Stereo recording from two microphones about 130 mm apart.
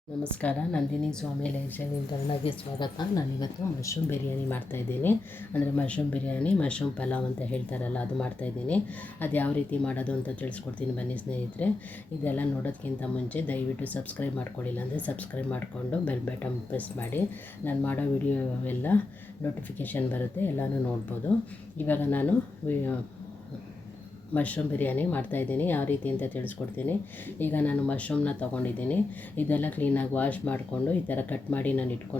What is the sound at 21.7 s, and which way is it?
Speech, 15° left (ahead or behind).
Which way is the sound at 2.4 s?
40° left (ahead or behind).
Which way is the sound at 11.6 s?
10° left (ahead or behind).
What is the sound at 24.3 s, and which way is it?
Speech, 10° left (ahead or behind).